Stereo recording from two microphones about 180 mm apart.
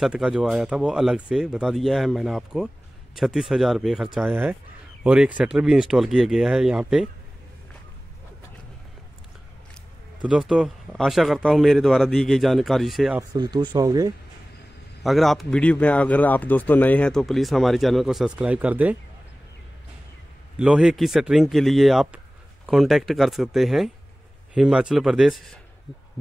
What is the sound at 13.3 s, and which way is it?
Speech, 25° right (ahead or behind).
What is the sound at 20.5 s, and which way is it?
Speech, 5° right (ahead or behind).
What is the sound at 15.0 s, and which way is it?
Speech, centre (ahead or behind).